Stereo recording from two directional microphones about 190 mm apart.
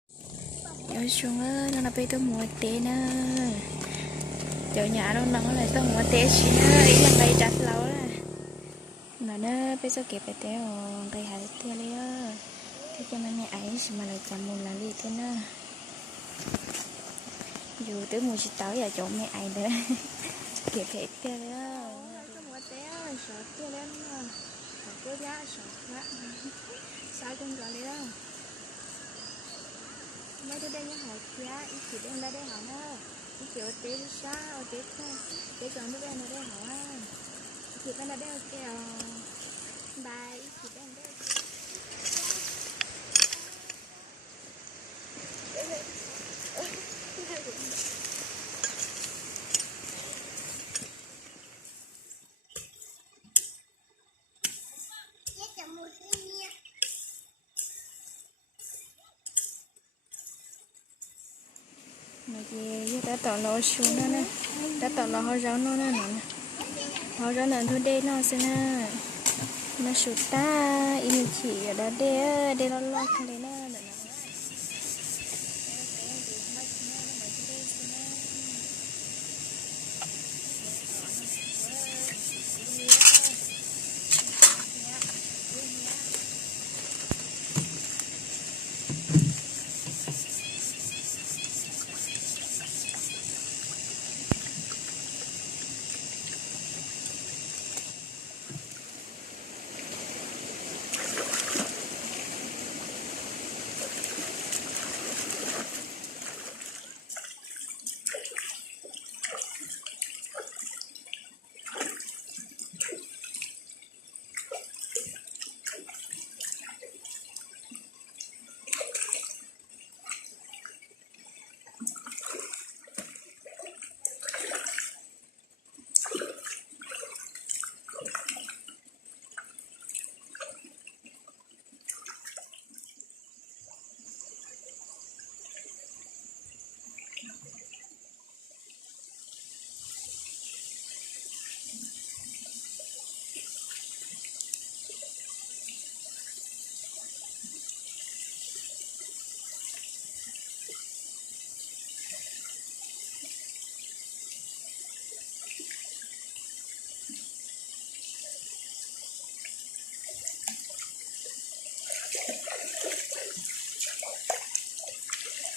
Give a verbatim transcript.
Yo xuống nó là bây tôi mua té nè chỗ nhà đâu nắng lại tôi mua té xí nè ý là bay đặt lâu nè mà nó bây giờ kẹp phải té rồi bay hại té lấy á thế cho mấy mẹ ấy mà lại chạm một là đi thế nè dù tới mùa xịt tới giờ chỗ mẹ ấy nữa kẹp phải té lấy á mua té sợ té lên sợ té giá sợ quá sao con gọi lấy đó mấy đứa đây nhá hỏi giá ít chỉ đem ra đây hỏi nó ít kiểu té đi xa ở té thôi té chọn đứa đây nó đây hỏi chỉ bên là đây kèo bài chỉ đem đây đã tỏ nó xuống đó nè đã tỏ nó hơi ráo nó nè hơi ráo nè thôi đê nó xem nè nó sụt ta im chỉ ở đó đê đê lo lo không đấy nè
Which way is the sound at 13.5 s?
15° right (ahead or behind).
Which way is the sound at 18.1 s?
5° right (ahead or behind).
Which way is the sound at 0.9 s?
Centre (ahead or behind).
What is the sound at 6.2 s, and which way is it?
Speech, 35° right (ahead or behind).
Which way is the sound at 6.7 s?
45° right (ahead or behind).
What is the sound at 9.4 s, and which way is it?
Speech, 5° right (ahead or behind).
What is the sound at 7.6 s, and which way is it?
Speech, centre (ahead or behind).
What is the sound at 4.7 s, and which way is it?
Speech, centre (ahead or behind).